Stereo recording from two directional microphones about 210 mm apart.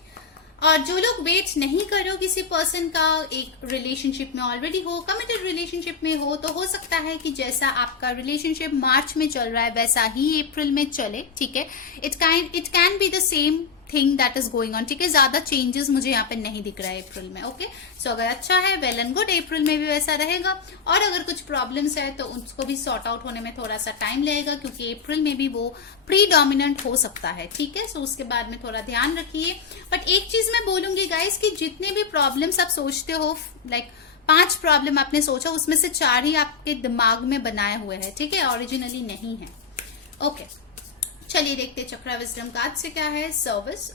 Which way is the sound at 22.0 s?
55° left (ahead or behind).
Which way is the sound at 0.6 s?
55° left (ahead or behind).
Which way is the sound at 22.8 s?
55° left (ahead or behind).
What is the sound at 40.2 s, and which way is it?
A woman's voice, 55° left (ahead or behind).